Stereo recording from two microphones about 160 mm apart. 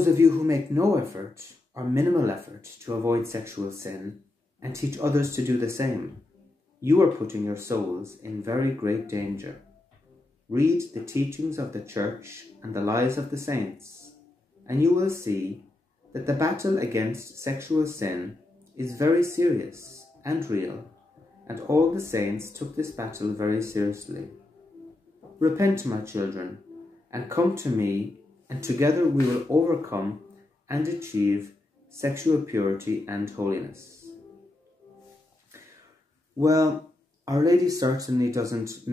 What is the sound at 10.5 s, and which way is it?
Speech, 15° right (ahead or behind).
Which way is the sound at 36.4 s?
20° right (ahead or behind).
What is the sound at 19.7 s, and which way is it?
Speech, 15° right (ahead or behind).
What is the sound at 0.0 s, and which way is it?
Speech, 15° right (ahead or behind).